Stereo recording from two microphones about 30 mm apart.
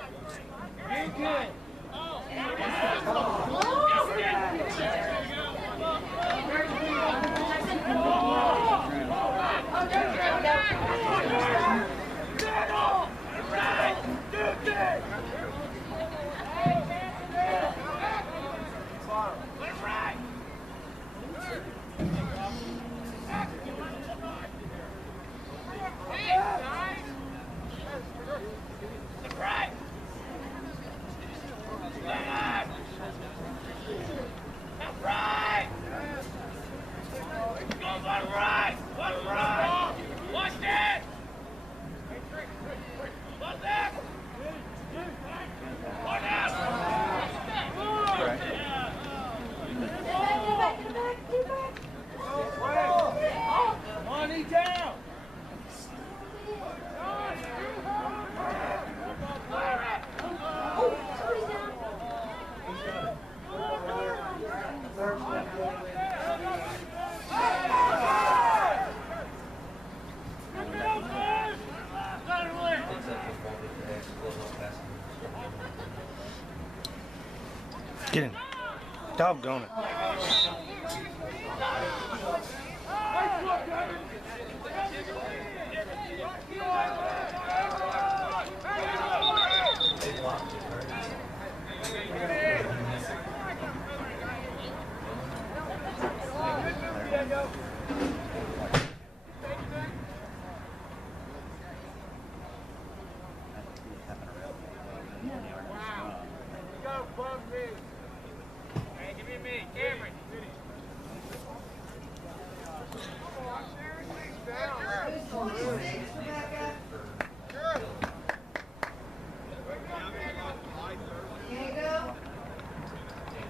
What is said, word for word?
Get in. Doggone it.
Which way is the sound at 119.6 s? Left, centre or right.
Centre.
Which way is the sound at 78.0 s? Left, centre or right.
Centre.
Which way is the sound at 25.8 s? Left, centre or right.
Centre.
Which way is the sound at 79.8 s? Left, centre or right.
Centre.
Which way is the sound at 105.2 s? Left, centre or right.
Centre.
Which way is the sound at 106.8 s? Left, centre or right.
Centre.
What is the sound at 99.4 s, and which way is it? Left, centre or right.
Vehicle, centre.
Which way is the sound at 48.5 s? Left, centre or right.
Right.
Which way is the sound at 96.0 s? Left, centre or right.
Centre.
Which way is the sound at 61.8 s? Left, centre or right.
Centre.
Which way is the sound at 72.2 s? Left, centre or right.
Centre.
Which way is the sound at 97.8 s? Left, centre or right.
Centre.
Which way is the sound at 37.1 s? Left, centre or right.
Centre.